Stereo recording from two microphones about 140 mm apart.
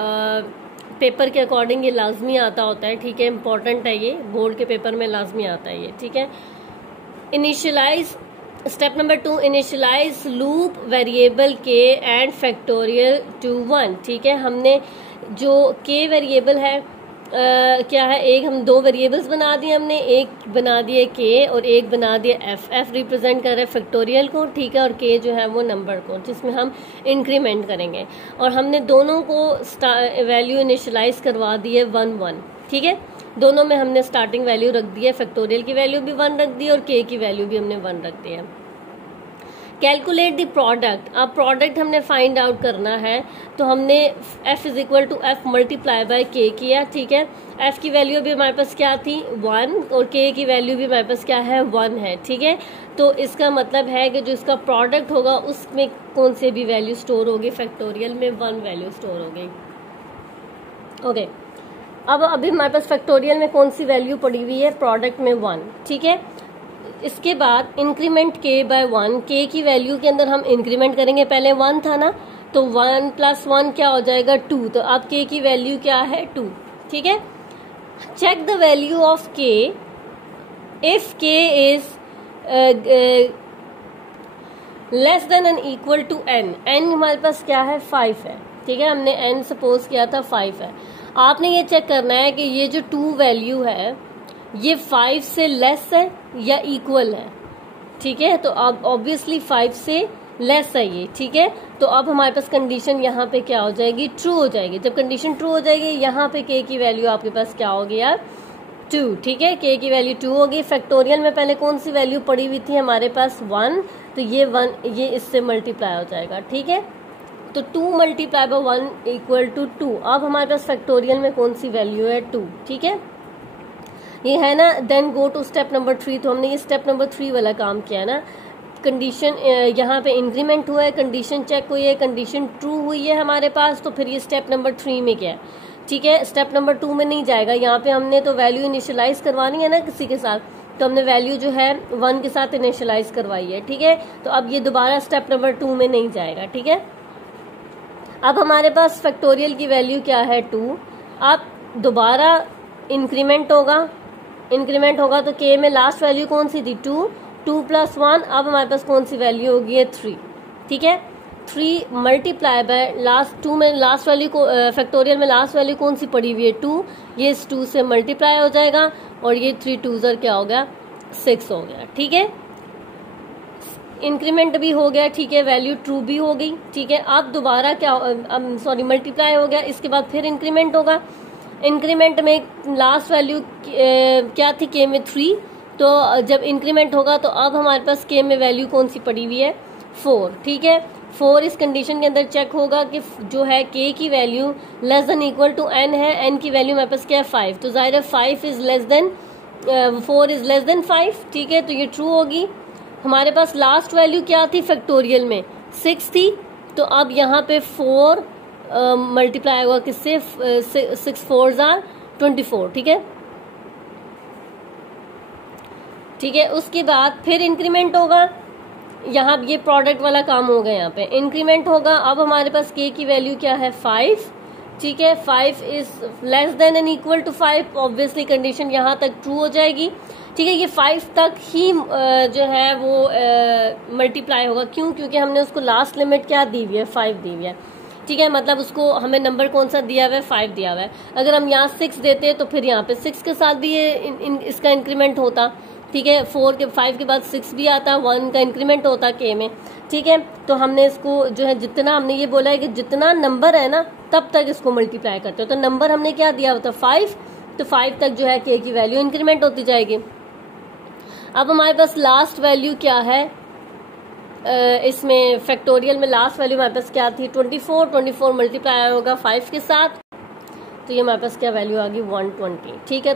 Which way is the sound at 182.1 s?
30° right (ahead or behind).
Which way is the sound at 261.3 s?
35° right (ahead or behind).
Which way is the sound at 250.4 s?
20° right (ahead or behind).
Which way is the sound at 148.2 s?
20° right (ahead or behind).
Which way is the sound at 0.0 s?
90° right.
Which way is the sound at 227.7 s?
25° right (ahead or behind).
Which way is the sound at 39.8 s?
50° right (ahead or behind).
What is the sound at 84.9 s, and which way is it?
A woman's voice, 40° right (ahead or behind).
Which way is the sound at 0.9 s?
75° right (ahead or behind).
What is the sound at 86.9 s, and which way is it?
A woman's voice, 30° right (ahead or behind).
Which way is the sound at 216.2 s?
40° right (ahead or behind).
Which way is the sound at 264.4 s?
35° right (ahead or behind).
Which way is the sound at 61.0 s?
35° right (ahead or behind).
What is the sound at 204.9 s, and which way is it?
A woman's voice, 40° right (ahead or behind).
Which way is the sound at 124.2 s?
25° right (ahead or behind).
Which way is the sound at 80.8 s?
40° right (ahead or behind).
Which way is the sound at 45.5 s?
50° right (ahead or behind).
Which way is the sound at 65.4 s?
35° right (ahead or behind).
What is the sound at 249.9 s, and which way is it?
A woman's voice, 25° right (ahead or behind).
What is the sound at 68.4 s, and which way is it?
A woman's voice, 35° right (ahead or behind).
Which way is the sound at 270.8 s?
30° right (ahead or behind).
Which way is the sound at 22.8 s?
50° right (ahead or behind).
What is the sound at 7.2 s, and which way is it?
A woman's voice, 50° right (ahead or behind).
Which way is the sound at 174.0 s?
35° right (ahead or behind).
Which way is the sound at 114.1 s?
25° right (ahead or behind).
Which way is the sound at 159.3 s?
25° right (ahead or behind).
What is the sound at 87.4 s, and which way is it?
A woman's voice, 20° right (ahead or behind).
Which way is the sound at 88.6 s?
30° right (ahead or behind).